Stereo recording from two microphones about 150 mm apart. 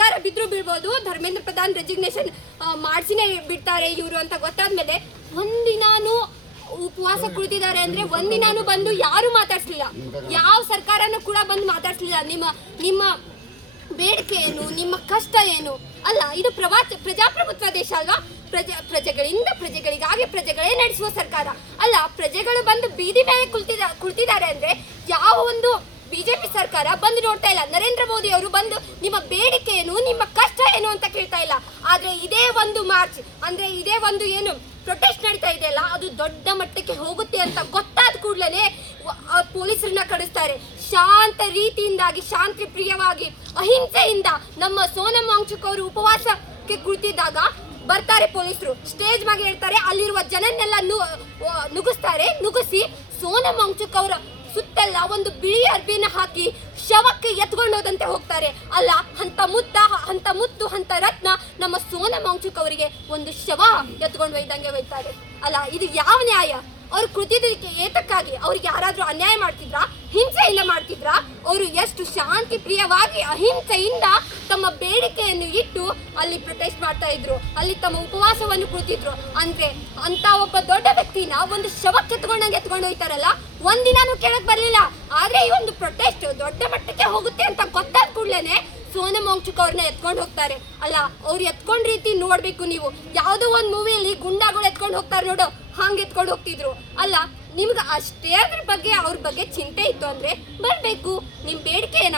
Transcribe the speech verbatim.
ಯಾರು ಬಿದ್ರು ಬೀಳ್ಬೋದು, ಧರ್ಮೇಂದ್ರ ಪ್ರಧಾನ್ ರೆಸಿಗ್ನೇಷನ್ ಮಾಡಿಸಿನೇ ಬಿಡ್ತಾರೆ ಇವರು ಅಂತ ಗೊತ್ತಾದ್ಮೇಲೆ ಒಂದಿನಾನು ಉಪವಾಸ ಕುಳಿತಿದ್ದಾರೆ ಅಂದ್ರೆ ಒಂದಿನಾನು ಬಂದು ಯಾರು ಮಾತಾಡ್ಸ್ಲಿಲ್ಲ, ಯಾವ ಸರ್ಕಾರನೂ ಕೂಡ ಬಂದು ಮಾತಾಡ್ಸ್ಲಿಲ್ಲ. ನಿಮ್ಮ ನಿಮ್ಮ ಬೇಡಿಕೆ ಏನು, ನಿಮ್ಮ ಕಷ್ಟ ಏನು? ಅಲ್ಲ, ಇದು ಪ್ರವಾ ಪ್ರಜಾಪ್ರಭುತ್ವ ದೇಶ ಅಲ್ವಾ? ಪ್ರಜೆ ಪ್ರಜೆಗಳಿಂದ ಪ್ರಜೆಗಳಿಗಾಗಿ ಪ್ರಜೆಗಳೇ ನಡೆಸುವ ಸರ್ಕಾರ ಅಲ್ಲ. ಪ್ರಜೆಗಳು ಬಂದು ಬೀದಿ ಮೇಲೆ ಕುಳಿತಿದ ಕುಳಿತಿದ್ದಾರೆ ಅಂದ್ರೆ ಯಾವ ಒಂದು ಬಿಜೆಪಿ ಸರ್ಕಾರ ಬಂದು ನೋಡ್ತಾ ಇಲ್ಲ. ನರೇಂದ್ರ ಮೋದಿ ಅವರು ಬಂದು ನಿಮ್ಮ ಬೇಡಿಕೆ ಏನು, ನಿಮ್ಮ ಕಷ್ಟ ಏನು ಅಂತ ಕೇಳ್ತಾ ಇಲ್ಲ. ಆದ್ರೆ ಇದೇ ಒಂದು ಮಾರ್ಚ್ ಅಂದ್ರೆ ಇದೇ ಒಂದು ಏನು ಪ್ರೊಟೆಸ್ಟ್ ನಡೀತಾ ಇದೆಯಲ್ಲ, ಅದು ದೊಡ್ಡ ಮಟ್ಟಕ್ಕೆ ಹೋಗುತ್ತೆ ಅಂತ ಗೊತ್ತಾದ ಕೂಡಲೇ ಪೊಲೀಸರನ್ನ ಕಳಿಸ್ತಾರೆ. ಶಾಂತ ರೀತಿಯಿಂದಾಗಿ, ಶಾಂತಿ ಪ್ರಿಯವಾಗಿ, ಅಹಿಂಸೆಯಿಂದ ನಮ್ಮ ಸೋನಂ ವಾಂಗ್ಚುಕ್ ಅವರು ಉಪವಾಸಕ್ಕೆ ಕುಳಿತಿದ್ದಾಗ ಬರ್ತಾರೆ ಪೊಲೀಸರು, ಸ್ಟೇಜ್ ಮ್ಯಾಗೆ ಹೇಳ್ತಾರೆ, ಅಲ್ಲಿರುವ ಜನನ್ನೆಲ್ಲ ನುಗ್ಗಿಸ್ತಾರೆ. ನುಗ್ಗಿಸಿ ಸೋನಂ ವಾಂಗ್ಚುಕ್ ಅವರ ಸುತ್ತೆಲ್ಲ ಒಂದು ಬಿಳಿ ಅರ್ಬಿನ ಹಾಕಿ ಶವಕ್ಕೆ ಎತ್ಕೊಂಡೋದಂತೆ ಹೋಗ್ತಾರೆ. ಅಲ್ಲ, ಅಂತ ಮುತ್ತ ಅಂತ ಮುತ್ತು ಅಂತ ರತ್ನ ನಮ್ಮ ಸೋನಂ ವಾಂಗ್ಚುಕ್ ಅವರಿಗೆ ಒಂದು ಶವ ಎತ್ಕೊಂಡು ಒಯ್ದಂಗೆ ಒಯ್ತಾರೆ. ಅಲ್ಲ, ಇದು ಯಾವ ನ್ಯಾಯ? ಅವ್ರು ಕೃತಿದಕ್ಕೆ ಏತಕ್ಕಾಗಿ ಅವ್ರಿಗೆ ಯಾರಾದ್ರೂ ಅನ್ಯಾಯ ಮಾಡ್ತಿದ್ರಾ? ಹಿಂಸೆಯಿಂದ ಮಾಡ್ತಿದ್ರಾ? ಅವರು ಎಷ್ಟು ಶಾಂತಿ ಪ್ರಿಯವಾಗಿ ಅಹಿಂಸೆಯಿಂದ ತಮ್ಮ ಬೇಡಿಕೆಯನ್ನು ಇಟ್ಟು ಅಲ್ಲಿ ಪ್ರೊಟೆಸ್ಟ್ ಮಾಡ್ತಾ ಇದ್ರು, ಅಲ್ಲಿ ತಮ್ಮ ಉಪವಾಸವನ್ನು ಕುಳಿತಿದ್ರು. ಅಂದ್ರೆ ಅಂತ ಒಬ್ಬ ದೊಡ್ಡ ವ್ಯಕ್ತಿನ ಒಂದು ಶವಕ್ಕೆ ಎತ್ಕೊಂಡಂಗೆ ಎತ್ಕೊಂಡು ಹೋಯ್ತಾರಲ್ಲ, ಒಂದಿನಾನು ಕೇಳಕ್ ಬರ್ಲಿಲ್ಲ. ಆದ್ರೆ ಈ ಒಂದು ಪ್ರೊಟೆಸ್ಟ್ ದೊಡ್ಡ ಮಟ್ಟಕ್ಕೆ ಹೋಗುತ್ತೆ ಅಂತ ಗೊತ್ತಾದ ಕೂಡಲೇ ಸೋನಂ ವಾಂಗ್ಚುಕ್ ಅವ್ರನ್ನ ಎತ್ಕೊಂಡು ಹೋಗ್ತಾರೆ. ಅಲ್ಲ, ಅವ್ರು ಎತ್ಕೊಂಡ್ ರೀತಿ ನೋಡ್ಬೇಕು ನೀವು. ಯಾವುದೋ ಒಂದು ಮೂವಿಯಲ್ಲಿ ಗುಂಡಾಗಳು ಎತ್ಕೊಂಡು ಹೋಗ್ತಾರೆ ನೋಡು, ಹಂಗೆ ಎತ್ಕೊಂಡು ಹೋಗ್ತಿದ್ರು. ಅಲ್ಲ, ನಿಮ್ಗೆ ಅಷ್ಟೇ ಅದ್ರ ಬಗ್ಗೆ ಅವ್ರ ಬಗ್ಗೆ ಚಿಂತೆ ಇತ್ತು ಅಂದ್ರೆ ಬರ್ಬೇಕು, ನಿಮ್ ಬೇಡಿಕೆ ಏನಪ್ಪ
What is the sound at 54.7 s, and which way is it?
A woman's voice, 25° left (ahead or behind).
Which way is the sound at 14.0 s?
25° left (ahead or behind).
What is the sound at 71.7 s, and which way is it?
A woman's voice, 15° left (ahead or behind).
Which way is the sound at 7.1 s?
35° left (ahead or behind).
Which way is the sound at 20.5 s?
25° left (ahead or behind).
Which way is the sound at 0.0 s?
20° left (ahead or behind).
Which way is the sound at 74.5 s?
20° left (ahead or behind).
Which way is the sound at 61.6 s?
25° left (ahead or behind).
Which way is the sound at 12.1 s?
40° left (ahead or behind).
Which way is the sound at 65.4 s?
20° left (ahead or behind).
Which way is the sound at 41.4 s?
20° left (ahead or behind).